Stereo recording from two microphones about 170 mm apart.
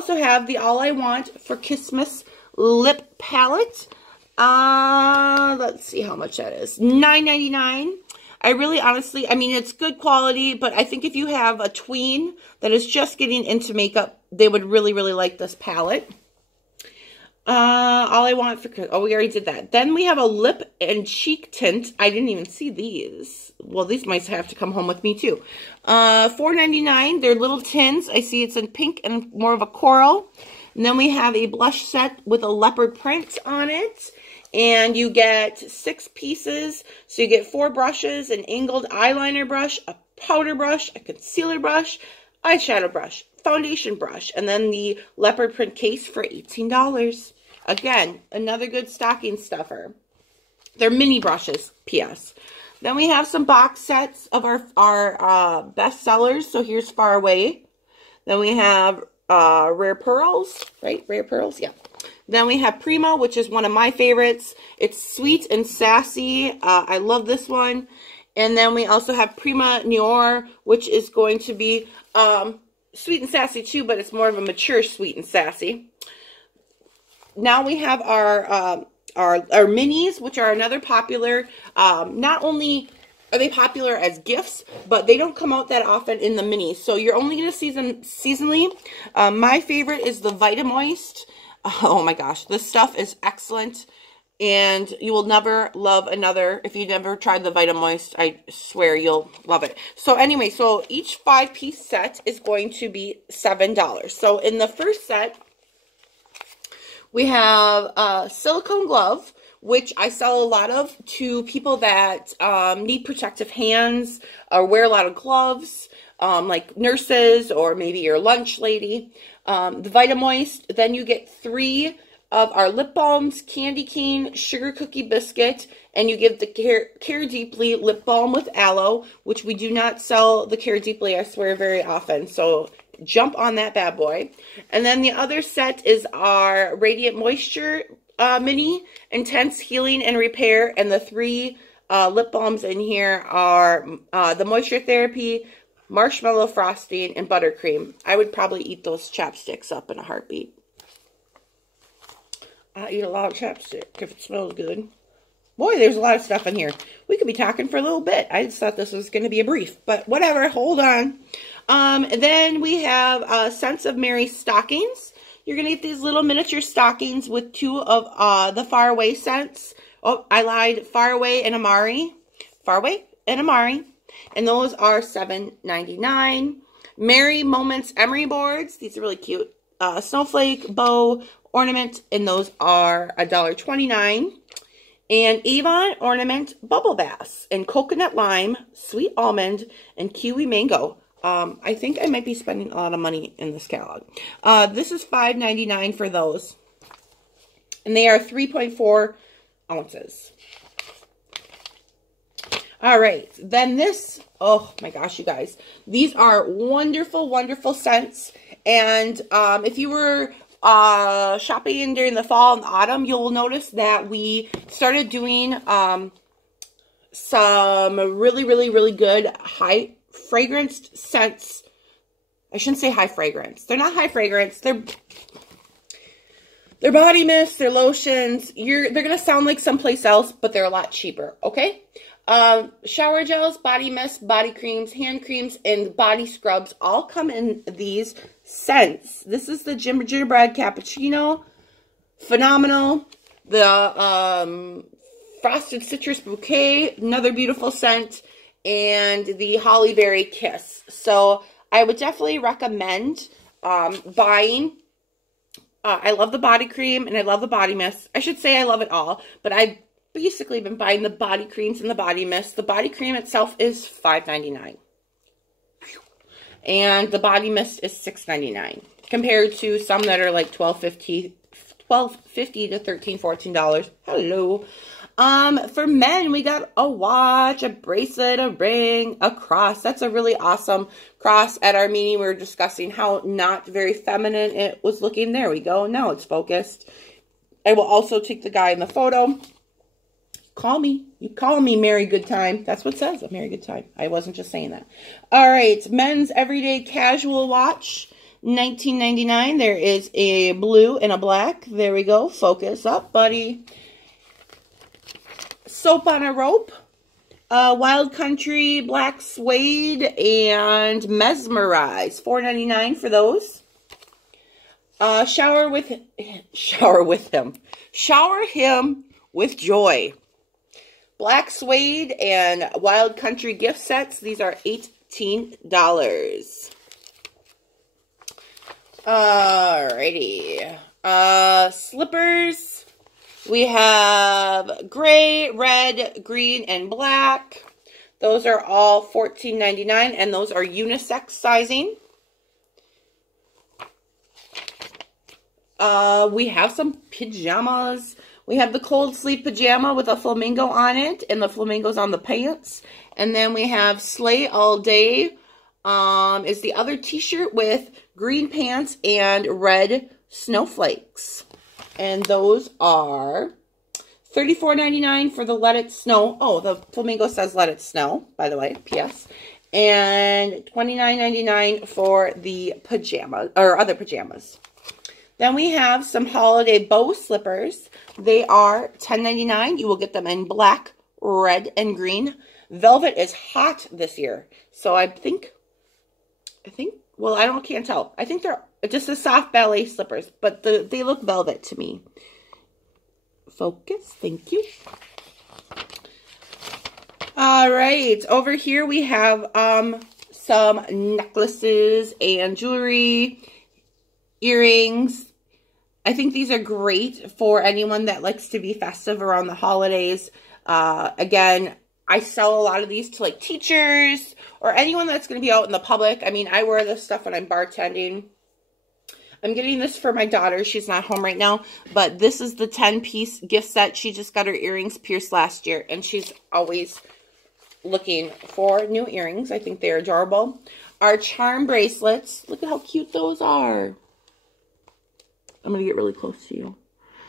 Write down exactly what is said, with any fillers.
also have the All I Want for Christmas lip palette. Uh, let's see how much that is. nine ninety-nine. I really honestly, I mean, it's good quality, but I think if you have a tween that is just getting into makeup, they would really, really like this palette. Uh, All I Want for, oh, we already did that. Then we have a lip and cheek tint. I didn't even see these. Well, these might have to come home with me too. Uh, four ninety-nine. They're little tins. I see it's in pink and more of a coral. And then we have a blush set with a leopard print on it. And you get six pieces. So you get four brushes, an angled eyeliner brush, a powder brush, a concealer brush, eyeshadow brush, foundation brush, and then the leopard print case for eighteen dollars. Again, another good stocking stuffer. They're mini brushes, P S Then we have some box sets of our, our uh, best sellers. So here's Far Away. Then we have uh, Rare Pearls, right? Rare Pearls, yeah. Then we have Primo, which is one of my favorites. It's sweet and sassy. Uh, I love this one. And then we also have Prima Noir, which is going to be um, sweet and sassy too, but it's more of a mature sweet and sassy. Now we have our uh, our, our minis, which are another popular. Um, not only are they popular as gifts, but they don't come out that often in the minis. So you're only going to see them seasonally. Uh, my favorite is the Vitamoist. Oh my gosh, this stuff is excellent. And you will never love another. If you never tried the Vitamoist, I swear you'll love it. So anyway, so each five-piece set is going to be seven dollars. So in the first set, we have a silicone glove, which I sell a lot of to people that um, need protective hands or wear a lot of gloves, um, like nurses or maybe your lunch lady. Um, the Vitamoist, then you get three of our lip balms, Candy Cane, Sugar Cookie Biscuit, and you give the Care, Care Deeply lip balm with aloe, which we do not sell the Care Deeply, I swear, very often. So jump on that bad boy. And then the other set is our Radiant Moisture uh, Mini, Intense Healing and Repair, and the three uh, lip balms in here are uh, the Moisture Therapy, Marshmallow Frosting, and Buttercream. I would probably eat those chapsticks up in a heartbeat. I eat a lot of chapstick if it smells good. Boy, there's a lot of stuff in here. We could be talking for a little bit. I just thought this was going to be a brief, but whatever. Hold on. Um, and then we have uh, Scents of Mary stockings. You're going to get these little miniature stockings with two of uh, the Far Away scents. Oh, I lied. Far Away and Amari. Far Away and Amari. And those are seven ninety-nine. Merry Moments emery boards. These are really cute. Uh, snowflake, bow, ornament, and those are a dollar twenty-nine. And Avon Ornament Bubble Baths in Coconut Lime, Sweet Almond, and Kiwi Mango. Um, I think I might be spending a lot of money in this catalog. Uh, this is five ninety-nine for those. And they are three point four ounces. All right. Then this, oh my gosh, you guys. These are wonderful, wonderful scents. And um, if you were uh, shopping during the fall and autumn, you'll notice that we started doing um, some really, really, really good high fragranced scents I shouldn't say high fragrance. They're not high fragrance. They're they're body mists, they're lotions. You're they're gonna sound like someplace else, but they're a lot cheaper. Okay. Um, shower gels, body mists, body creams, hand creams, and body scrubs all come in these scents. This is the Gingerbread Cappuccino, phenomenal. The um, Frosted Citrus Bouquet, another beautiful scent, and the Holly Berry Kiss. So I would definitely recommend um, buying. Uh, I love the body cream and I love the body mist. I should say I love it all, but I've basically been buying the body creams and the body mist. The body cream itself is five ninety-nine. And the body mist is six ninety-nine. Compared to some that are like twelve fifty to thirteen, fourteen dollars. Hello. Um, for men, we got a watch, a bracelet, a ring, a cross. That's a really awesome cross. At our meeting, we were discussing how not very feminine it was looking. There we go. Now it's focused. I will also take the guy in the photo. Call me. You call me Merry Good Time. That's what it says, a Merry Good Time. I wasn't just saying that. All right, men's everyday casual watch, nineteen ninety-nine. There is a blue and a black. There we go. Focus up, buddy. Soap on a Rope, uh, Wild Country, Black Suede, and Mesmerize. four ninety-nine for those. Uh, shower with, shower with him. Shower him with joy. Black Suede and Wild Country gift sets. These are eighteen dollars. Alrighty. Uh, slippers. We have gray, red, green, and black. Those are all fourteen ninety-nine, and those are unisex sizing. Uh, we have some pajamas. We have the cold sleeve pajama with a flamingo on it, and the flamingo's on the pants. And then we have Slay All Day um, is the other t-shirt with green pants and red snowflakes. And those are thirty-four ninety-nine for the Let It Snow. Oh, the flamingo says Let It Snow, by the way, P S And twenty-nine ninety-nine for the pajamas, or other pajamas. Then we have some holiday bow slippers. They are ten ninety-nine. You will get them in black, red, and green. Velvet is hot this year. So I think, I think, well, I don't, can't tell. I think they're just a soft ballet slippers, but the, they look velvet to me. Focus, thank you. All right, over here we have um, some necklaces and jewelry, earrings. I think these are great for anyone that likes to be festive around the holidays. Uh, again, I sell a lot of these to like teachers or anyone that's going to be out in the public. I mean, I wear this stuff when I'm bartending. I'm getting this for my daughter. She's not home right now, but this is the ten piece gift set. She just got her earrings pierced last year, and she's always looking for new earrings. I think they're adorable. Our charm bracelets. Look at how cute those are. I'm going to get really close to you.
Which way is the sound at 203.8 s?
20° left (ahead or behind).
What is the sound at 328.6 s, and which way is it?
Speech, 20° left (ahead or behind).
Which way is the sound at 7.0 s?
55° left (ahead or behind).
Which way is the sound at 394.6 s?
Centre (ahead or behind).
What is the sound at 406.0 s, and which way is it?
Speech, 10° left (ahead or behind).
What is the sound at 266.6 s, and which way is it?
Speech, 10° left (ahead or behind).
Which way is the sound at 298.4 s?
Centre (ahead or behind).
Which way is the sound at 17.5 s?
15° left (ahead or behind).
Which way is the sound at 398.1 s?
10° left (ahead or behind).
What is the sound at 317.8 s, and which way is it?
Speech, 60° left (ahead or behind).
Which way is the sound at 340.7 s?
60° left (ahead or behind).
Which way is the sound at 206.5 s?
30° left (ahead or behind).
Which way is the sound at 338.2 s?
10° left (ahead or behind).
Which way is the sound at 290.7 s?
10° left (ahead or behind).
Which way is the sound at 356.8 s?
45° left (ahead or behind).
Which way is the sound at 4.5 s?
40° left (ahead or behind).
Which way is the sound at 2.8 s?
50° left (ahead or behind).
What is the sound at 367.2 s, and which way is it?
Speech, centre (ahead or behind).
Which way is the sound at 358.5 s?
Centre (ahead or behind).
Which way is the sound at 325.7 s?
55° left (ahead or behind).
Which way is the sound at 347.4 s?
15° left (ahead or behind).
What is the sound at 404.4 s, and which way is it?
Speech, 10° left (ahead or behind).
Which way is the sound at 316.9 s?
10° left (ahead or behind).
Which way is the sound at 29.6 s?
10° left (ahead or behind).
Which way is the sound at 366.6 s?
15° left (ahead or behind).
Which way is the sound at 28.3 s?
60° left (ahead or behind).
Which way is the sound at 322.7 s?
20° left (ahead or behind).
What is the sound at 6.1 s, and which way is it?
Speech, 20° left (ahead or behind).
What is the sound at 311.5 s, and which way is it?
Speech, 15° left (ahead or behind).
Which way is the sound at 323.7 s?
50° left (ahead or behind).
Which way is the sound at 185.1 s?
10° left (ahead or behind).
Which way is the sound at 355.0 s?
10° left (ahead or behind).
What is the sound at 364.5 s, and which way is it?
Speech, 75° left (ahead or behind).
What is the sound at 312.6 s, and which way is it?
Speech, 10° left (ahead or behind).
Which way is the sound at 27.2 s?
15° left (ahead or behind).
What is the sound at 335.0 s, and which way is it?
Speech, 45° left (ahead or behind).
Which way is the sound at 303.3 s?
15° left (ahead or behind).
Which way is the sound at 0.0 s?
10° left (ahead or behind).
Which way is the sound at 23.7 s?
10° left (ahead or behind).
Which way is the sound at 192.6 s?
55° left (ahead or behind).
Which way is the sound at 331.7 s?
15° left (ahead or behind).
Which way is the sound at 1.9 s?
20° left (ahead or behind).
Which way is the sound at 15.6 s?
50° left (ahead or behind).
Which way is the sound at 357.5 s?
10° left (ahead or behind).